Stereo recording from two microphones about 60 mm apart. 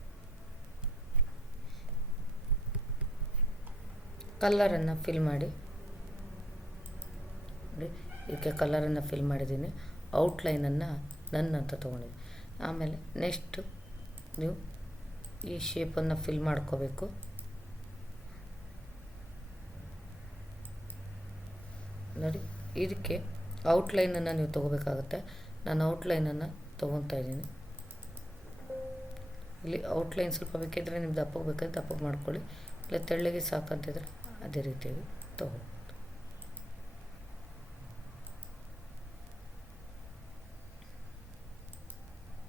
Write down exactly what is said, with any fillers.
ಕಲರನ್ನು fill ಮಾಡಿ ನೋಡಿ, ಇದಕ್ಕೆ ಕಲರನ್ನು ಫಿಲ್ ಮಾಡಿದ್ದೀನಿ. ಔಟ್ಲೈನನ್ನು ನನ್ ಅಂತ ತೊಗೊಂಡಿದ್ದೀನಿ. ಆಮೇಲೆ ನೆಕ್ಸ್ಟ್ ನೀವು ಈ ಶೇಪನ್ನು ಫಿಲ್ ಮಾಡ್ಕೋಬೇಕು. ನೋಡಿ, ಇದಕ್ಕೆ ಔಟ್ಲೈನನ್ನು ನೀವು ತೊಗೋಬೇಕಾಗುತ್ತೆ. ನಾನು ಔಟ್ಲೈನನ್ನು ತೊಗೊತಾ ಇದ್ದೀನಿ. ಇಲ್ಲಿ ಔಟ್ಲೈನ್ ಸ್ವಲ್ಪ ಬೇಕಿದ್ದರೆ ನಿಮ್ದು ದಪ್ಪಗೆ ಬೇಕಾದ್ರೆ ದಪ್ಪಗೆ ಮಾಡ್ಕೊಳ್ಳಿ, ಇಲ್ಲ ತೆಳ್ಳಗೆ ಸಾಕಂತಿದ್ರೆ ಅದೇ ರೀತಿಯಾಗಿ ತೊಗೊಬೋದು.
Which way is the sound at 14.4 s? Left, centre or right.
Left.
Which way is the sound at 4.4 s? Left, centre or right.
Centre.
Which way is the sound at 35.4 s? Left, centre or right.
Centre.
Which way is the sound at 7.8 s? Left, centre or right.
Centre.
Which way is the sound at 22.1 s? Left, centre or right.
Centre.